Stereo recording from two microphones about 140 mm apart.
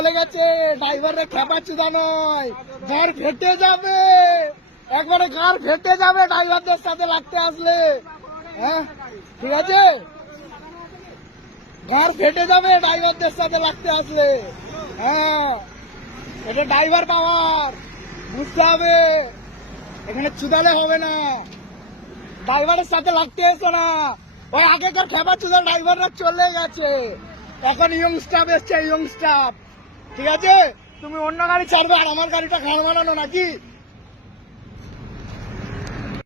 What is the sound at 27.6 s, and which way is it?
Speech, 55° left (ahead or behind).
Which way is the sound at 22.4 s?
45° left (ahead or behind).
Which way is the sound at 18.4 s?
50° left (ahead or behind).